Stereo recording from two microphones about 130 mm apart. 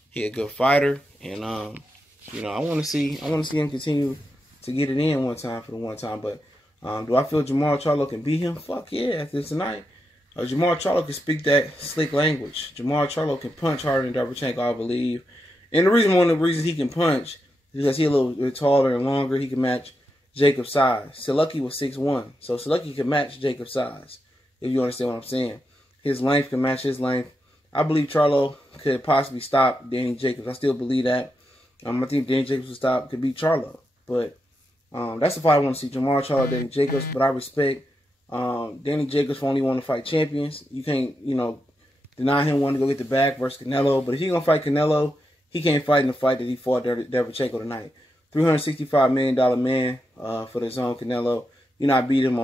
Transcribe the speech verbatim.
He a good fighter, and um, you know, I want to see, I want to see him continue to get it in one time for the one time. But um, do I feel Jermall Charlo can beat him? Fuck yeah, after tonight. Uh, Jermall Charlo can speak that slick language. Jermall Charlo can punch harder than Derevyanchenko, I believe. And the reason, one of the reasons he can punch is because he's a little bit taller and longer. He can match Jacob's size. Silecki was six one, so Silecki can match Jacob's size, if you understand what I'm saying. His length can match his length. I believe Charlo could possibly stop Danny Jacobs. I still believe that. Um, I think Danny Jacobs would stop, could beat Charlo. But um, that's the fight I want to see. Jermall Charlo, Danny Jacobs. But I respect um, Danny Jacobs for only wanting to fight champions. You can't, you know, deny him wanting to go get the bag versus Canelo. But if he's going to fight Canelo, he can't fight in the fight that he fought Derevyanchenko tonight. three hundred sixty-five million dollar man uh, for the zone Canelo. You're not beating him on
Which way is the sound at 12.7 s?
20° left (ahead or behind).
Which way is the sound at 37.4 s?
45° left (ahead or behind).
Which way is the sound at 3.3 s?
35° left (ahead or behind).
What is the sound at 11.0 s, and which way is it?
Speech, 45° left (ahead or behind).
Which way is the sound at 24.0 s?
45° left (ahead or behind).